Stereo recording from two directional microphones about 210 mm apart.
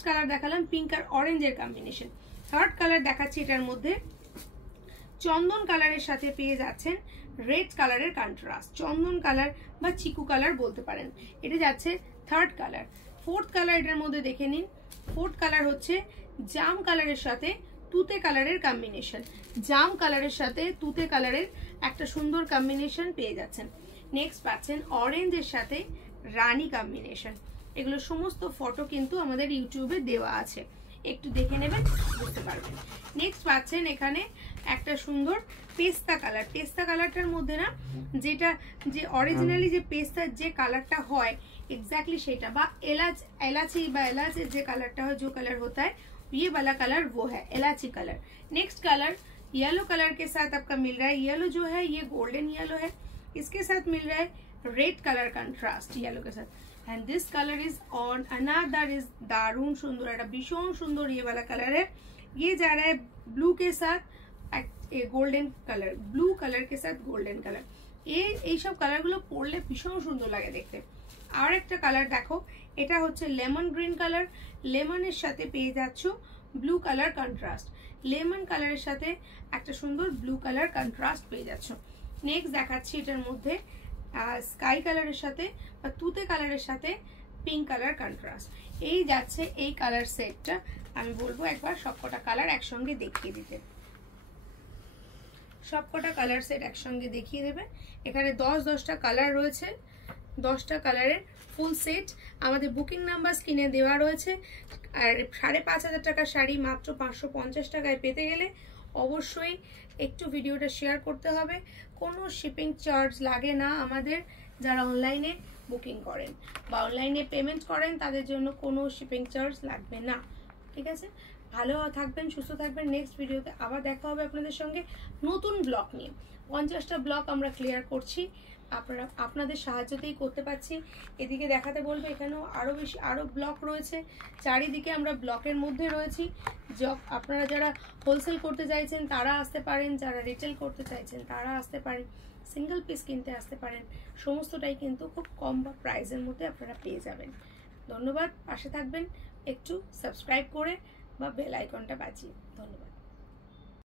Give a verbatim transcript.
Colour দেখালাম, pink আর অরেঞ্জের combination. Third colour দেখাচ্ছি, এটার মধ্যে চন্দন কালারের সাথে পেয়ে যাচ্ছেন রেড কালারের কন্ট্রাস্ট, চন্দন কালার বা চিকু কালার বলতে পারেন। এটা যাচ্ছে থার্ড কালার। ফোর্থ কালার এটার মধ্যে দেখে নিন, ফোর্থ কালার হচ্ছে জাম কালারের সাথে তুতে কালারের কম্বিনেশন, জাম কালারের সাথে তুতে কালারের একটা সুন্দর কম্বিনেশন পেয়ে যাচ্ছেন। নেক্সট পাচ্ছেন অরেঞ্জের সাথে রানী কম্বিনেশন। এগুলো সমস্ত ফটো কিন্তু আমাদের ইউটিউবে দেওয়া আছে, একটু দেখে নেবেন, বুঝতে পারবেন। নেক্সট পাচ্ছেন এখানে একটা সুন্দর পেস্তা কালার। পেস্তা কালারটার মধ্যে না যেটা যে অরিজিনালি যে পেস্তার যে কালারটা হয় এক্স্যাক্টলি সেটা, বা এলাচ এলাচি বা এলাচের যে কালারটা হয়, যে কালার होता है ये वाला कलर वो है इलायची colour. Next colour yellow colour के साथ आपका मिल रहा है, येलो जो है ये गोल्डन येलो है, इसके साथ मिल रहा है रेड कलर कंट्रास्ट येलो के साथ। And this colour is on another is दारुण सुंदर, এটা ভীষণ সুন্দর ये वाला कलर है। ये जा रहा है ब्लू के साथ गोल्डन कलर, ब्लू कलर के साथ गोल्डन कलर। এই এইসব কালারগুলো পরলে ভীষণ সুন্দর লাগে দেখতে। আর একটা কালার দেখো, এটা হচ্ছে লেমন গ্রিন কালার, লেমনের সাথে পেয়ে যাচ্ছ ব্লু কালার কন্ট্রাস্ট, লেমন কালারের সাথে একটা সুন্দর ব্লু কালার কন্ট্রাস্ট পেয়ে যাচ্ছ। নেক্সট দেখাচ্ছি এটার মধ্যে স্কাই কালারের সাথে বা তুতে কালারের সাথে পিঙ্ক কালার কন্ট্রাস্ট। এই যাচ্ছে এই কালার সেটটা। আমি বলবো একবার সবকটা কালার একসঙ্গে দেখিয়ে দিতে, সবকটা কালার সেট একসঙ্গে দেখিয়ে দেবে। এখানে দশ দশটা কালার রয়েছে, দশটা কালারের ফুল সেট আমাদের বুকিং নাম্বার স্ক্রিনে দেওয়া রয়েছে। আর সাড়ে পাঁচ হাজার টাকার শাড়ি মাত্র পাঁচশো পঞ্চাশ টাকায় পেতে গেলে অবশ্যই একটু ভিডিওটা শেয়ার করতে হবে। কোনো শিপিং চার্জ লাগে না আমাদের যারা অনলাইনে বুকিং করেন বা অনলাইনে পেমেন্ট করেন, তাদের জন্য কোনো শিপিং চার্জ লাগবে না, ঠিক আছে? ভালো থাকবেন, সুস্থ থাকবেন। নেক্সট ভিডিওতে আবার দেখা হবে আপনাদের সঙ্গে নতুন ব্লক নিয়ে। পঞ্চাশটা ব্লক আমরা ক্লিয়ার করছি, আপনারা আপনাদের সাহায্যতেই করতে পারছি। এদিকে দেখাতে বলবো, এখানেও আরও বেশি আরও ব্লক রয়েছে, চারিদিকে আমরা ব্লকের মধ্যে রয়েছি। আপনারা যারা হোলসেল করতে চাইছেন তারা আসতে পারেন, যারা রিটেল করতে চাইছেন তারা আসতে পারেন, সিঙ্গেল পিস কিনতে আসতে পারেন। সমস্তটাই কিন্তু খুব কম বা প্রাইসের মধ্যে আপনারা পেয়ে যাবেন। ধন্যবাদ, পাশে থাকবেন একটু সাবস্ক্রাইব করে বা বেল আইকনটা বাজিয়ে। ধন্যবাদ।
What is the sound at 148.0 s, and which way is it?
A woman's voice, 30° left (ahead or behind).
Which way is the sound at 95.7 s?
40° left (ahead or behind).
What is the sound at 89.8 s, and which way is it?
A woman's voice, 30° left (ahead or behind).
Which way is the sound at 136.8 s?
30° left (ahead or behind).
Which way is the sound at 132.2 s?
30° left (ahead or behind).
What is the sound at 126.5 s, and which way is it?
A woman's voice, 30° left (ahead or behind).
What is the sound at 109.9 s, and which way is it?
A woman's voice, 55° left (ahead or behind).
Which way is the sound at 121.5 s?
30° left (ahead or behind).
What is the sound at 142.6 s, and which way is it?
A woman's voice, 30° left (ahead or behind).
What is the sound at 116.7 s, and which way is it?
A woman's voice, 25° left (ahead or behind).